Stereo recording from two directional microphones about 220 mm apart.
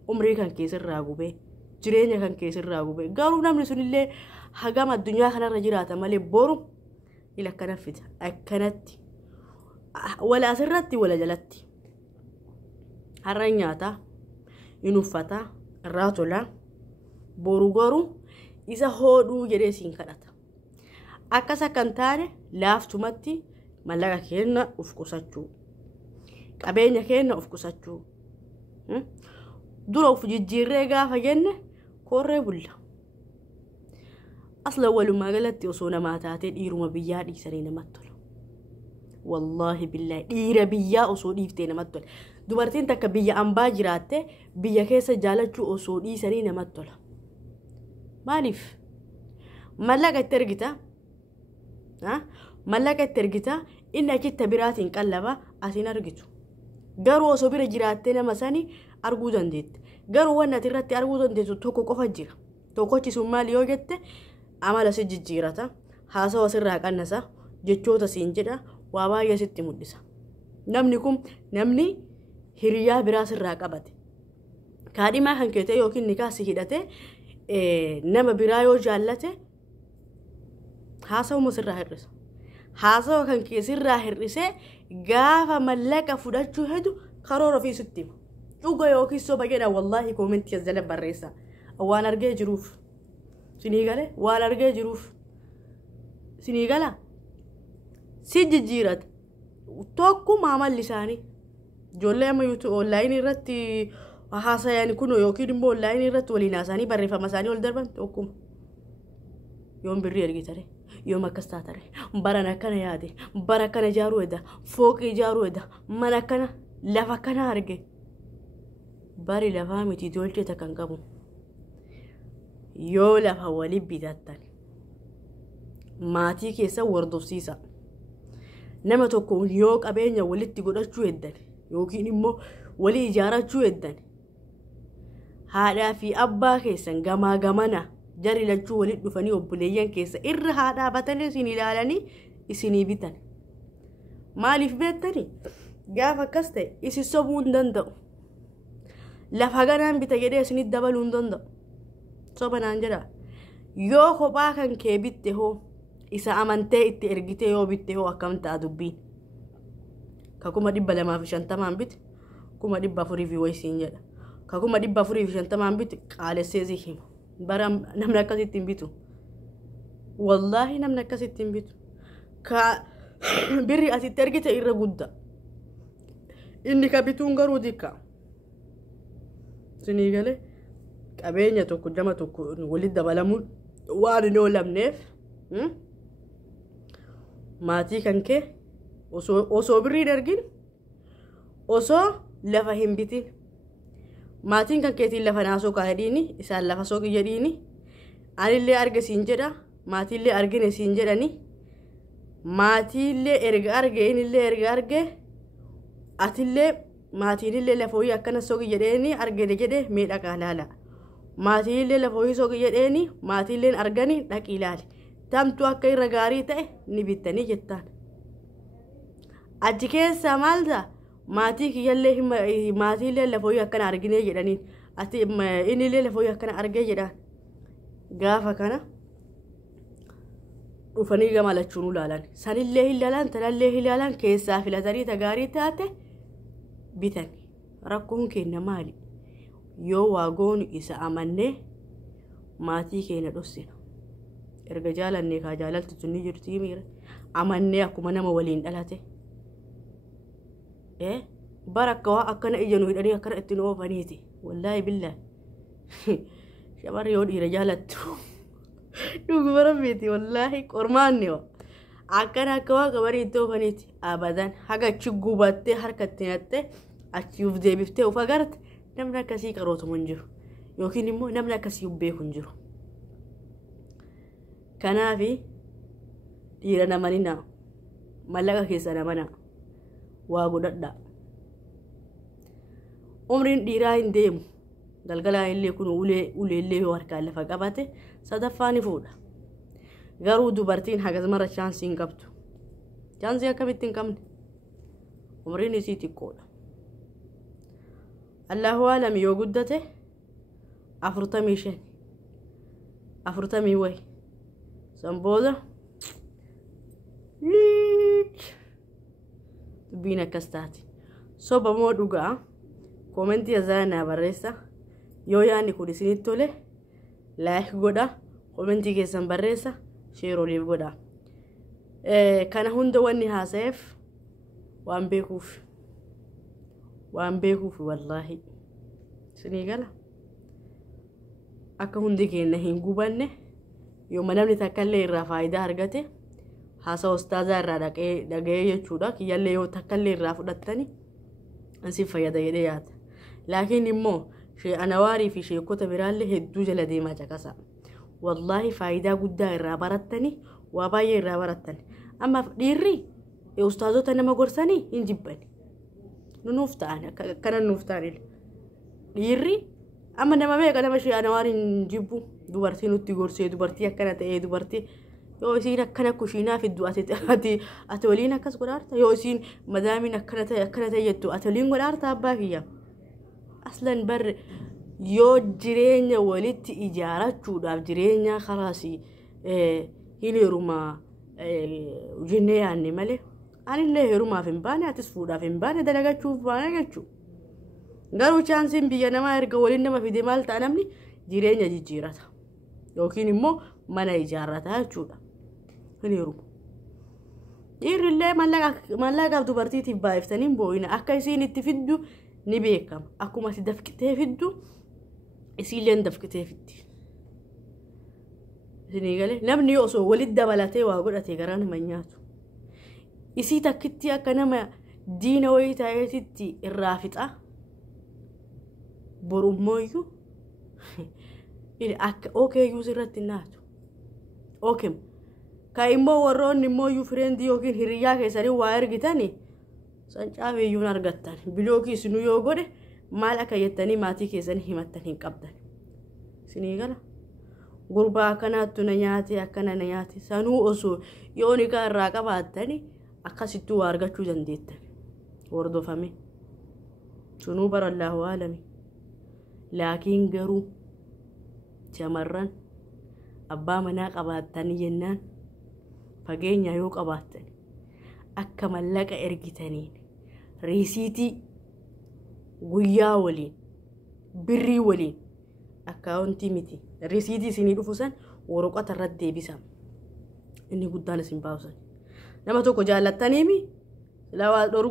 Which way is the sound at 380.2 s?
5° right (ahead or behind).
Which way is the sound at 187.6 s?
5° right (ahead or behind).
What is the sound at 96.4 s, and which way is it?
A woman's voice, 5° right (ahead or behind).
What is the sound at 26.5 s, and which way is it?
Speech, 5° right (ahead or behind).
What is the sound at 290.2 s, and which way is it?
Speech, 5° right (ahead or behind).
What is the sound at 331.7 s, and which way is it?
A woman's voice, 5° right (ahead or behind).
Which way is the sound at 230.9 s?
Centre (ahead or behind).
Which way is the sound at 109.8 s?
Centre (ahead or behind).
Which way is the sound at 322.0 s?
Centre (ahead or behind).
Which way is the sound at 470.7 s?
Centre (ahead or behind).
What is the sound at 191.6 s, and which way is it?
Speech, 5° right (ahead or behind).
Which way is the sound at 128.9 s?
5° right (ahead or behind).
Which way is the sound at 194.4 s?
Centre (ahead or behind).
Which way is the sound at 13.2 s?
5° right (ahead or behind).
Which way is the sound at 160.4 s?
5° right (ahead or behind).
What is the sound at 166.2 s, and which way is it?
A woman's voice, 5° right (ahead or behind).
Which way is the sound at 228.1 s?
Centre (ahead or behind).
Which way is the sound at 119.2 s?
Centre (ahead or behind).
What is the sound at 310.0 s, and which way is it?
A woman's voice, 5° right (ahead or behind).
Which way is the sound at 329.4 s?
5° right (ahead or behind).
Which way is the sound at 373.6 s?
5° right (ahead or behind).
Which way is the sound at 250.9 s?
5° right (ahead or behind).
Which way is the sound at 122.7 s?
Centre (ahead or behind).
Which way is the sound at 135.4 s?
5° right (ahead or behind).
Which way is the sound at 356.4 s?
5° right (ahead or behind).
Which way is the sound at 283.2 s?
5° right (ahead or behind).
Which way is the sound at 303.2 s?
5° right (ahead or behind).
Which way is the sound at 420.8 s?
5° right (ahead or behind).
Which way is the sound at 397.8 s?
5° right (ahead or behind).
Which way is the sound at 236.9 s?
5° right (ahead or behind).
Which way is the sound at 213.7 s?
Centre (ahead or behind).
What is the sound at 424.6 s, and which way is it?
A man's voice, 5° right (ahead or behind).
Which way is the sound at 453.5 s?
5° right (ahead or behind).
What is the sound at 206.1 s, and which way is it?
Speech, centre (ahead or behind).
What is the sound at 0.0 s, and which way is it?
Speech, 5° right (ahead or behind).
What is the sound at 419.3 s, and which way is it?
Speech, 5° right (ahead or behind).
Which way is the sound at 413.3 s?
5° right (ahead or behind).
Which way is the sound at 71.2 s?
Centre (ahead or behind).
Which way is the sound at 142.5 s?
5° right (ahead or behind).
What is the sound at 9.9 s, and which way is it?
Speech, 5° right (ahead or behind).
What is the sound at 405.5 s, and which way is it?
Speech, 5° right (ahead or behind).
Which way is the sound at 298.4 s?
5° right (ahead or behind).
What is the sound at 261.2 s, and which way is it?
A woman's voice, 5° right (ahead or behind).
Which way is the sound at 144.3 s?
5° right (ahead or behind).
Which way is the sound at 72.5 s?
5° right (ahead or behind).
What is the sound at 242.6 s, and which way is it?
Speech, 5° right (ahead or behind).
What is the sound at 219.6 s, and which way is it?
A woman's voice, centre (ahead or behind).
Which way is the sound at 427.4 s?
10° right (ahead or behind).